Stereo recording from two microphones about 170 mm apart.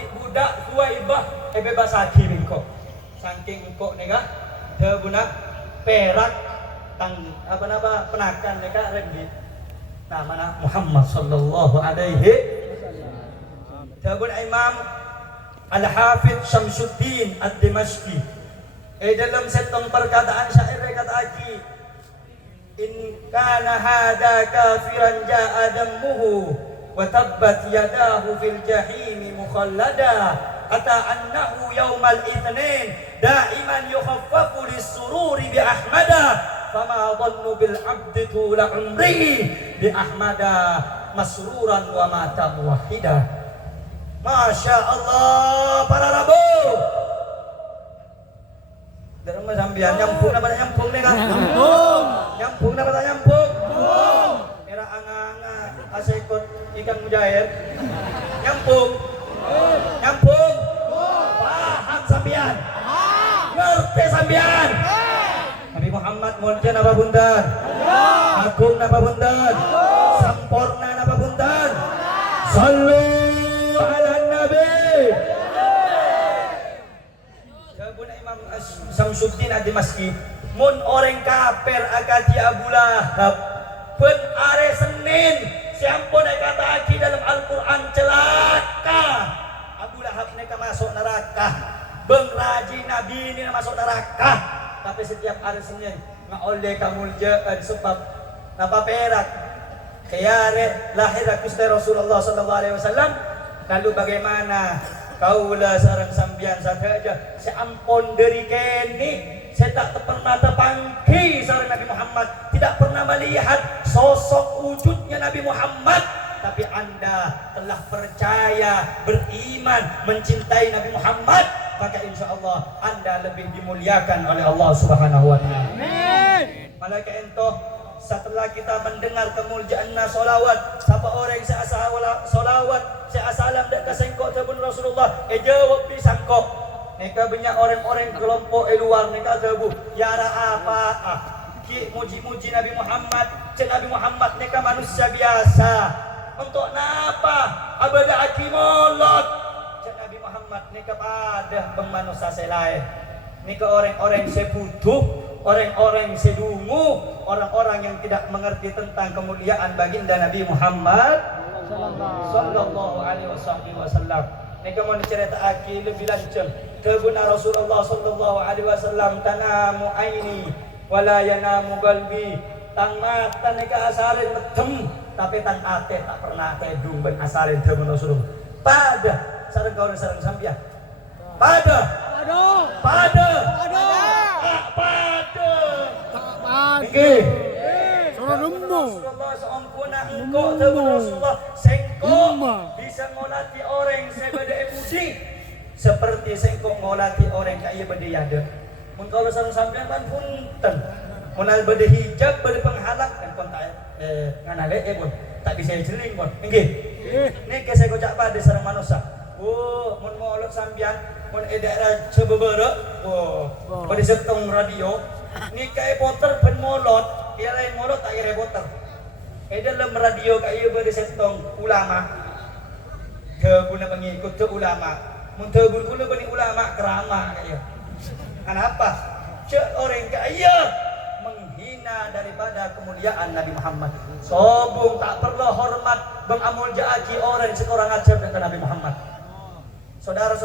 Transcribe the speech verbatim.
budak Suwaibah eh bebas hati engkau. Saking engkau nega, dia guna perak tang apa nama penakan nega rebit. Nah mana Muhammad sallallahu alaihi wasallam. Dia guna Imam Al-Hafidh Syamsuddin Ad-Dimashqi. Eh dalam setong perkataan syair kata aki, in kana hada kafiran ja'a dammuhu wa tabbat yadahu fil jahimi mukhallada hatta annahu yawmal itsnin daiman yukhaffafu lis-sururi bi ahmada fama dhannu bil abdi tula umrihi bi ahmada masruran wa mata muwahhida. Masya Allah para rabu. Dalam sambian nyampung apa nyampung nih kan? Nyampung. Nyampung apa nyampung? Nyampung. Era anga-anga asekot ikan mujair. Nyampung. Nyampung. Paham sambian? Ngerti sambian? Nabi Muhammad muncan apa bundan? Agung apa bundan? Sampurna apa bundan? Sallu ala Nabi. Syamsuddin Ad-Dimashqi mun orang kafir akati Abu Lahab pen are Senin siampun kata aki dalam Al-Quran celaka Abu Lahab neka masuk neraka beng raji Nabi ini masuk neraka tapi setiap hari Senin nggak oleh kamu jangan sebab napa perak kayare lahir Gusti Rasulullah sallallahu alaihi wasallam lalu bagaimana kaulah sarang sambian saja seampun dari kini saya tak pernah terpangki sarang Nabi Muhammad tidak pernah melihat sosok wujudnya Nabi Muhammad tapi anda telah percaya beriman mencintai Nabi Muhammad maka insya Allah anda lebih dimuliakan oleh Allah Subhanahu wa ta'ala. Amin. Malaikat entoh setelah kita mendengar kemuliaan solawat siapa orang yang seasa solawat seasalam dan kesengkok sabun Rasulullah eh jawab disangkok mereka banyak orang-orang kelompok eh luar mereka jawab yara apa ah ki muji-muji Nabi Muhammad cek Nabi Muhammad mereka manusia biasa untuk napa abada akimolot cek Nabi Muhammad mereka pada pemanusia selain mereka orang-orang sebutuh orang-orang sedungu, orang-orang yang tidak mengerti tentang kemuliaan baginda Nabi Muhammad sallallahu alaihi wasallam. Mereka mau cerita aki lebih lancang. Kebuna Rasulullah sallallahu alaihi wasallam tanamu aini wala yanamu qalbi. Tang mata mereka asarin medem, tapi tang ate tak pernah tedung ben asarin kebuna Rasulullah. Pada sareng kawan sareng sampian. Pada. Pada. Pada. Nggih. Rasulullah seampuna engkau sabun Rasulullah sengkok bisa ngolati orang sebeda emosi seperti sengkok ngolati orang kaya beda yada. Mun kalau sareng sampean kan punten. Mun beda hijab beda penghalang kan kon tak eh nganale eh pun tak bisa jeling pun. Nggih. Niki saya kocak pada sareng manusia. Oh, mun molot sampean mun daerah Cibubur. Oh, pada setong radio ni kai poter pen molot dia lain molot tak kira poter eh dalam radio kai berde setong ulama ke guna pengikut ke ulama mun tegun guna bani ulama kerama kai kenapa cek orang kaya menghina daripada kemuliaan Nabi Muhammad sobung tak perlu hormat bang amul jaaki orang seorang ajar dengan Nabi Muhammad saudara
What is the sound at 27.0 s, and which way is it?
A man's voice, 25° right (ahead or behind).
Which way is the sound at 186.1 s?
25° right (ahead or behind).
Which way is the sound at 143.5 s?
30° right (ahead or behind).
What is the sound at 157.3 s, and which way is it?
A man's voice, 30° right (ahead or behind).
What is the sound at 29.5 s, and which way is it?
A man's voice, 25° right (ahead or behind).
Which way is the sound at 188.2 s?
30° right (ahead or behind).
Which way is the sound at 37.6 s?
25° right (ahead or behind).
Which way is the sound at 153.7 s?
30° right (ahead or behind).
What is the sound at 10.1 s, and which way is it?
A man's voice, 25° right (ahead or behind).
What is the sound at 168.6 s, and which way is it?
A man's voice, 35° right (ahead or behind).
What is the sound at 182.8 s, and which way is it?
A man's voice, 25° right (ahead or behind).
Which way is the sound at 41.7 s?
25° right (ahead or behind).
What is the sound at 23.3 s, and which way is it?
A man's voice, 25° right (ahead or behind).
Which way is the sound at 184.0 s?
30° right (ahead or behind).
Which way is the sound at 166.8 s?
35° right (ahead or behind).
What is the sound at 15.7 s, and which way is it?
A man's voice, 25° right (ahead or behind).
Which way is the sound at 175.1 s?
30° right (ahead or behind).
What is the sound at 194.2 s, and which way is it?
A man's voice, 30° right (ahead or behind).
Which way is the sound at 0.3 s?
30° right (ahead or behind).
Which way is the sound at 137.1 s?
30° right (ahead or behind).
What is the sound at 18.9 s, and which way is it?
A man's voice, 25° right (ahead or behind).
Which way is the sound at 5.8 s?
35° right (ahead or behind).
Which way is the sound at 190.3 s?
30° right (ahead or behind).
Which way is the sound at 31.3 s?
25° right (ahead or behind).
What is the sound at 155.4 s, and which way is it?
A man's voice, 30° right (ahead or behind).